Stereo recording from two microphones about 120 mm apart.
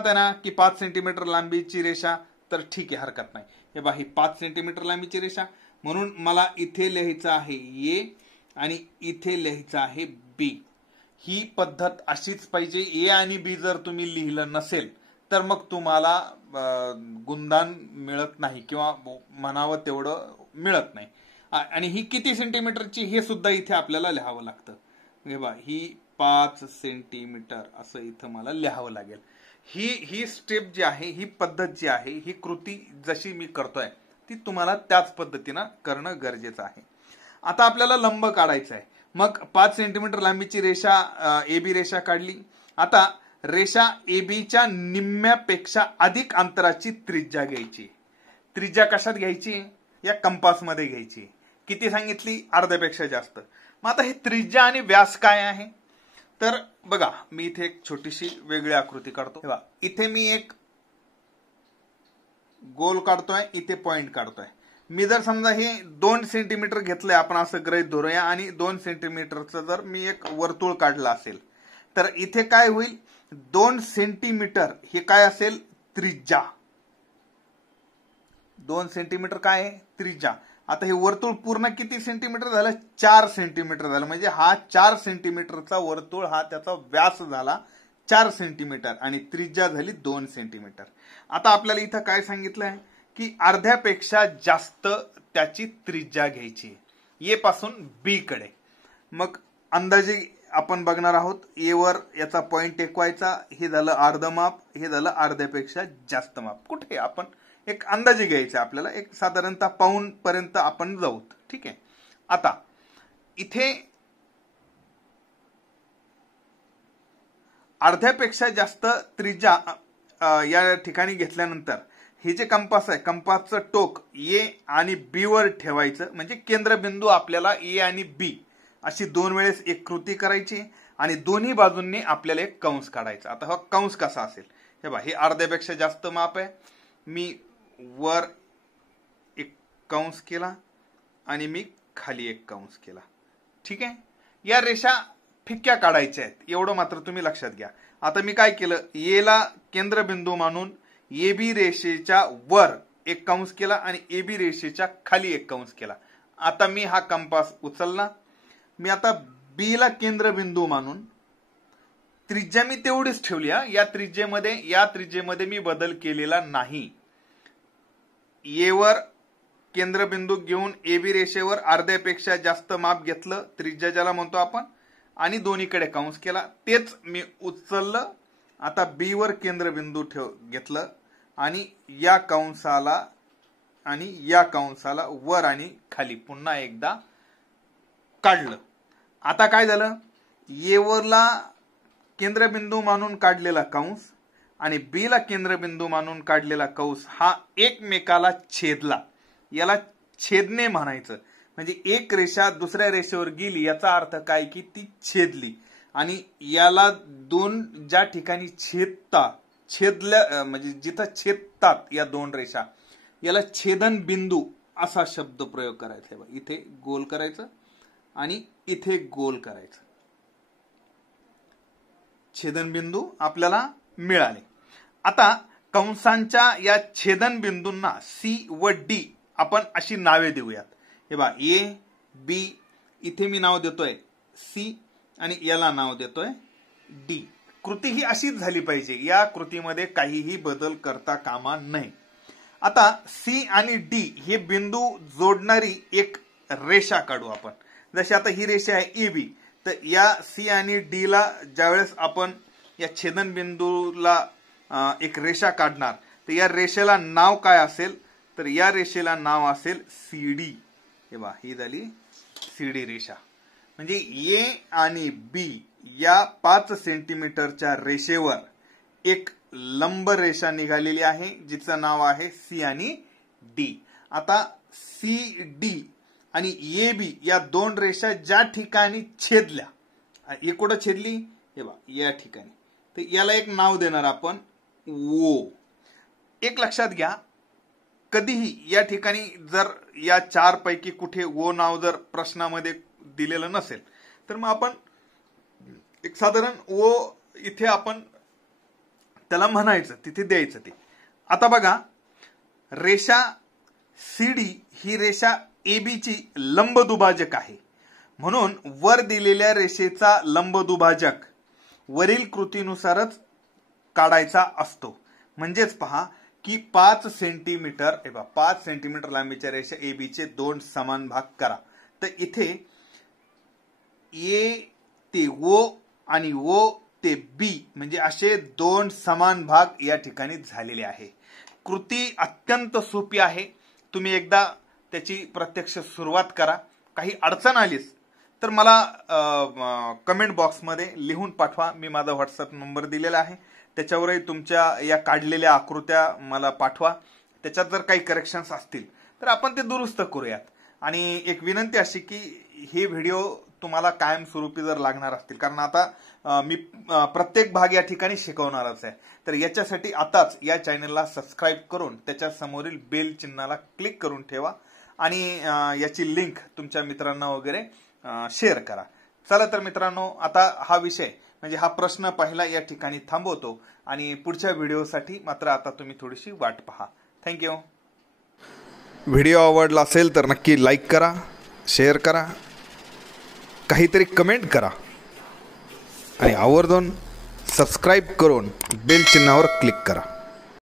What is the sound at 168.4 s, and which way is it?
Speech, 10° left (ahead or behind).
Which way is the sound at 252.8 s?
5° right (ahead or behind).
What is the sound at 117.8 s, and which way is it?
Speech, 15° left (ahead or behind).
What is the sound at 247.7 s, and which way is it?
Speech, 20° left (ahead or behind).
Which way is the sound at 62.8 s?
40° left (ahead or behind).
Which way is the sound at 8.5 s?
65° left (ahead or behind).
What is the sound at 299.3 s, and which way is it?
Speech, 20° left (ahead or behind).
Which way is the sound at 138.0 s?
10° left (ahead or behind).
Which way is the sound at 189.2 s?
10° left (ahead or behind).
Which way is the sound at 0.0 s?
40° left (ahead or behind).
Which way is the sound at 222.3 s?
45° left (ahead or behind).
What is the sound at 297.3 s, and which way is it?
A man's voice, 15° left (ahead or behind).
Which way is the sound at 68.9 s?
20° left (ahead or behind).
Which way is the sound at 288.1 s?
15° left (ahead or behind).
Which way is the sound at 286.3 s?
10° left (ahead or behind).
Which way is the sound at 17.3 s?
35° left (ahead or behind).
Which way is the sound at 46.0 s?
30° left (ahead or behind).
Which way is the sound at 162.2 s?
20° left (ahead or behind).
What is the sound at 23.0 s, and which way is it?
Speech, 55° left (ahead or behind).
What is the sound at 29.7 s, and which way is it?
A man's voice, 10° left (ahead or behind).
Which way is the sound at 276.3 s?
35° left (ahead or behind).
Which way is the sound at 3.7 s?
55° left (ahead or behind).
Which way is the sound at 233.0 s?
45° left (ahead or behind).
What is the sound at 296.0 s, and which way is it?
Speech, 30° left (ahead or behind).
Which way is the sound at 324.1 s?
30° left (ahead or behind).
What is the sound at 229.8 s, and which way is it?
Speech, 10° left (ahead or behind).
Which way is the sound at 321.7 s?
25° left (ahead or behind).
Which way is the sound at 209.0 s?
40° left (ahead or behind).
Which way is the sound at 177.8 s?
20° left (ahead or behind).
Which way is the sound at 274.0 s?
30° left (ahead or behind).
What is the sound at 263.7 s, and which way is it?
Speech, 20° left (ahead or behind).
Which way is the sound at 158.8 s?
30° left (ahead or behind).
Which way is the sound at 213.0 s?
40° left (ahead or behind).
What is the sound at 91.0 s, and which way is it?
Speech, 5° left (ahead or behind).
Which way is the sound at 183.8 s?
25° left (ahead or behind).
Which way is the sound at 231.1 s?
35° left (ahead or behind).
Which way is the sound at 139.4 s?
5° left (ahead or behind).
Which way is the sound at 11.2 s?
40° left (ahead or behind).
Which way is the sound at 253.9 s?
15° left (ahead or behind).